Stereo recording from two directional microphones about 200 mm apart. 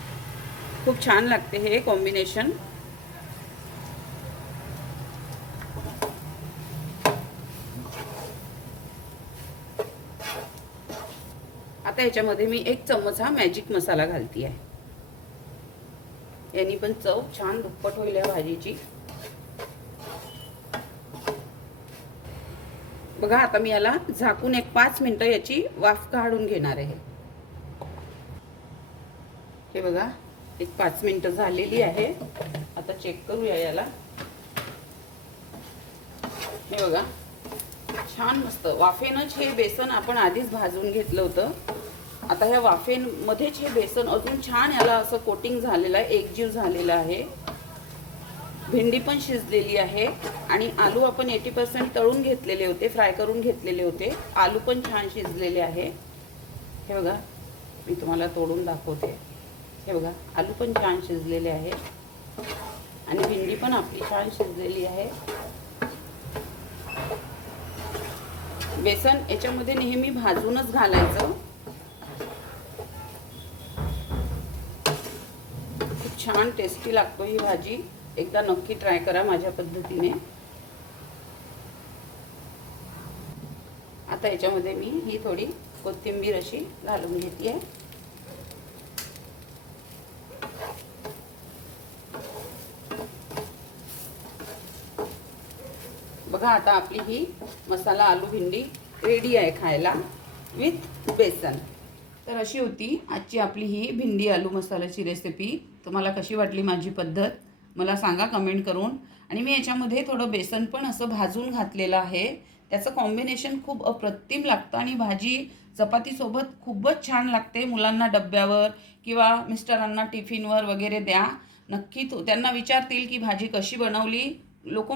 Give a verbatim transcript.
खूप छान लागते हे कॉम्बिनेशन. आता ह्याच्यामध्ये मी एक चम्मच हा मॅजिक मसाला घालते आहे. यानी पण चव छान दुप्पट होईल या भाजीची. बघा आता मी याला झाकून एक पाच मिनिटं याची वाफ काढून घेणार आहे. हे बघा एक पाच मिनिटं झालेली आहे. आता चेक करूया याला. हे बघा छान मस्त वाफेनच हे बेसन आपण आधीच भाजून घेतलं होतं. आता ह्या वाफेमध्येच हे बेसन अजून छान याला असं कोटिंग झालेलं आहे, एकजीव झालेला आहे. भेंडी पण शिजलेली आहे आणि आलू आपण ऐंशी पर्सेंट तळून घेतलेले होते, फ्राय करून घेतलेले होते. आलू पण छान शिजलेले आहे. हे बघा मी तुम्हाला तोडून दाखवते. हे बघा आलू पण छान शिजलेले आहे आणि भेंडी पण आपली छान शिजलेली आहे. बेसन याच्यामध्ये नेहमी भाजूनच घालायचं. खूप छान टेस्टी लागतो ही भाजी. एकदा नक्की ट्राय करा माझ्या पद्धतीने. आता याच्यामध्ये मी ही थोडी कोथिंबीर अशी घालून घेते आहे. बघा आता आपली ही मसाला आलू भेंडी रेडी आहे खायला विथ बेसन. तर अशी होती आजची आपली ही भेंडी आलू मसाल्याची रेसिपी. तुम्हाला कशी वाटली माझी पद्धत मला सांगा कमेंट करून. आणि मी याच्यामध्ये थोडं बेसन पण असं भाजून घातलेलं आहे. त्याचं कॉम्बिनेशन खूप अप्रतिम लागतं आणि भाजी चपातीसोबत खूपच छान लागते. मुलांना डब्यावर किंवा मिस्टरांना टिफिनवर वगैरे द्या. नक्की तो त्यांना विचारतील की भाजी कशी बनवली. लोक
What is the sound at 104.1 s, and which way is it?
A woman's voice, 40° left (ahead or behind).